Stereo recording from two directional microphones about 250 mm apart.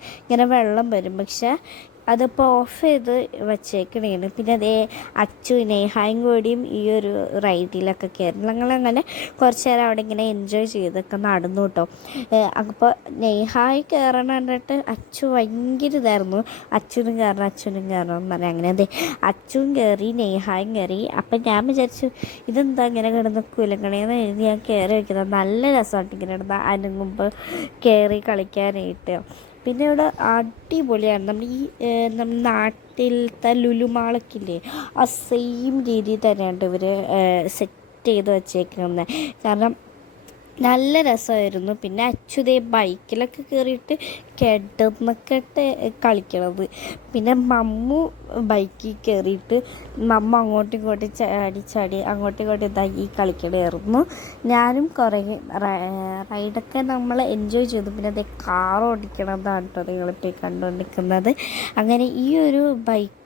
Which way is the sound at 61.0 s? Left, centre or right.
Left.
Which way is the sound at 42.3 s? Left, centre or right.
Left.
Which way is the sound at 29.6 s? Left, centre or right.
Centre.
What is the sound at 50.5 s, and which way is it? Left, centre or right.
A woman's voice, left.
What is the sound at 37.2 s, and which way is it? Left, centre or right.
A woman's voice, left.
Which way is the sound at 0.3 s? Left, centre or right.
Left.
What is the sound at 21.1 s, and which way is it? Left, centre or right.
A woman's voice, left.